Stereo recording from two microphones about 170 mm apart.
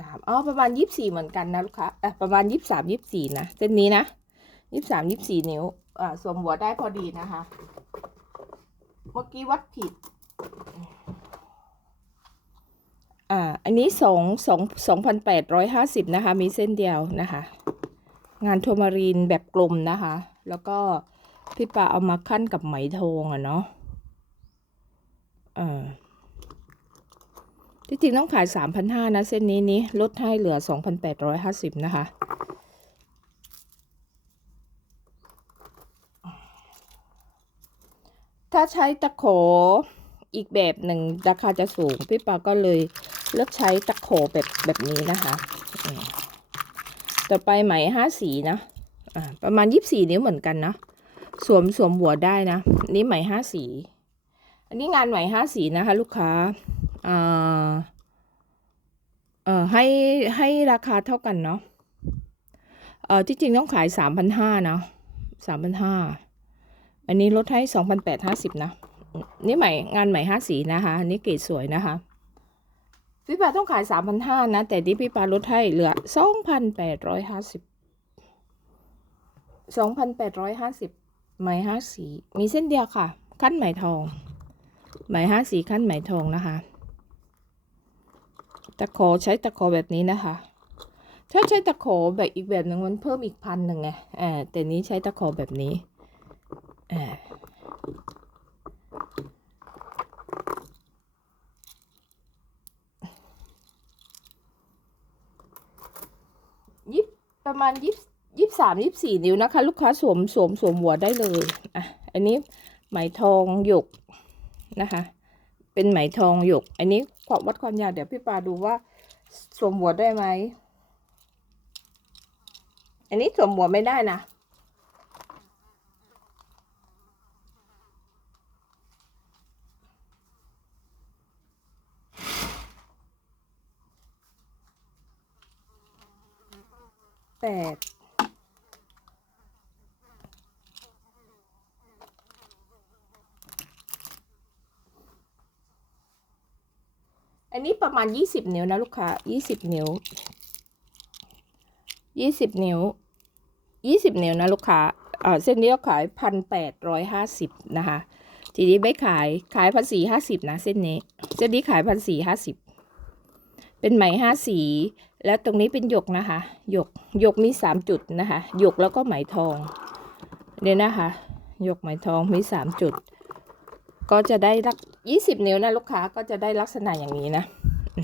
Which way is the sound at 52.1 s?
50° right (ahead or behind).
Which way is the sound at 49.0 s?
55° right (ahead or behind).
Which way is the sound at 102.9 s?
25° right (ahead or behind).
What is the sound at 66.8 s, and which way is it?
A woman's voice, 40° right (ahead or behind).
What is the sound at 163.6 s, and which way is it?
Speech, 40° right (ahead or behind).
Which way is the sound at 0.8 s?
25° right (ahead or behind).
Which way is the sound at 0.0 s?
25° right (ahead or behind).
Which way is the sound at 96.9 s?
35° right (ahead or behind).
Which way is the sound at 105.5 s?
35° right (ahead or behind).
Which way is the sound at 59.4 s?
50° right (ahead or behind).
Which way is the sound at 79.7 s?
25° right (ahead or behind).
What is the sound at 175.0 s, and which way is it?
A woman's voice, 30° right (ahead or behind).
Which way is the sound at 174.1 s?
50° right (ahead or behind).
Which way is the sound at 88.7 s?
45° right (ahead or behind).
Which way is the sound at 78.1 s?
45° right (ahead or behind).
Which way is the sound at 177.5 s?
45° right (ahead or behind).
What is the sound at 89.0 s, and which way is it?
A woman's voice, 40° right (ahead or behind).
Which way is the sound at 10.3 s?
35° right (ahead or behind).